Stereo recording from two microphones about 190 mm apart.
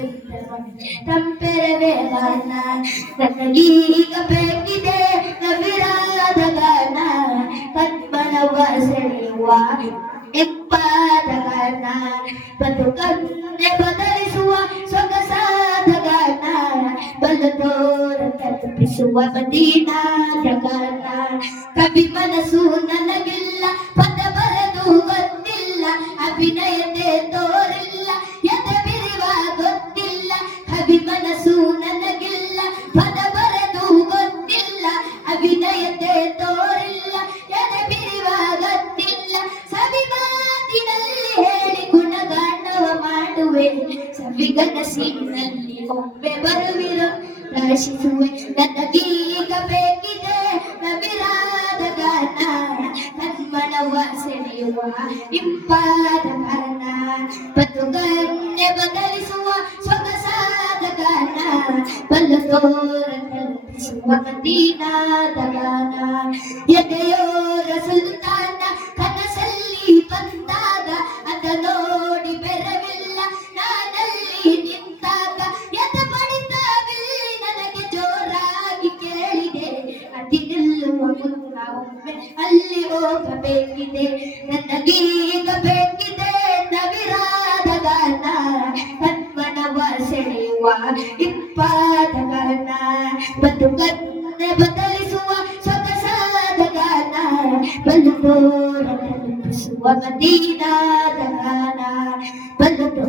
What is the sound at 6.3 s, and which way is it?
Music, 15° right (ahead or behind).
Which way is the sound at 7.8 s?
15° right (ahead or behind).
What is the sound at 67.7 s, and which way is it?
Child singing, 15° right (ahead or behind).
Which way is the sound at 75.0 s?
15° right (ahead or behind).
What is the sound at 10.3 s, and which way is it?
Child singing, 15° right (ahead or behind).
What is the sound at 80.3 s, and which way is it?
Child singing, 15° right (ahead or behind).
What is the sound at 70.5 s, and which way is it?
Child singing, 15° right (ahead or behind).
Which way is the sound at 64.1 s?
15° right (ahead or behind).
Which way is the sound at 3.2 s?
15° right (ahead or behind).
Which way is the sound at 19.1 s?
15° right (ahead or behind).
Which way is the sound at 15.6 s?
15° right (ahead or behind).